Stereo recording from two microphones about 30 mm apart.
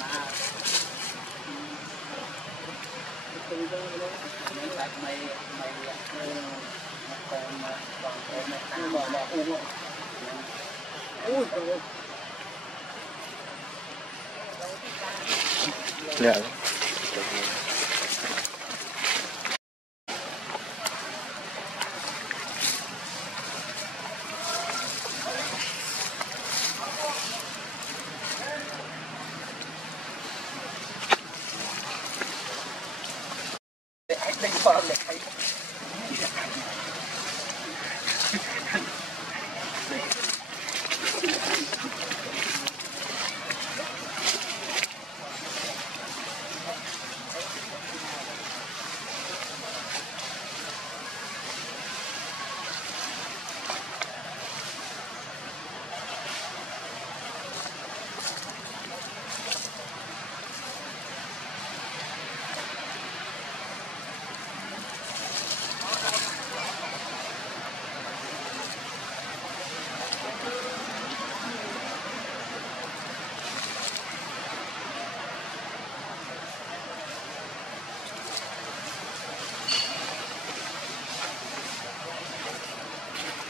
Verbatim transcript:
mày mày còn còn còn mày ăn bò bò u ui dạ đừng vào để thấy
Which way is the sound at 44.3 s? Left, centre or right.
Right.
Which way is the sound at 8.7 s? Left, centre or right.
Centre.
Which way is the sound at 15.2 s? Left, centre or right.
Right.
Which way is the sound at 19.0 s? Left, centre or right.
Right.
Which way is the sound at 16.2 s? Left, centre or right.
Right.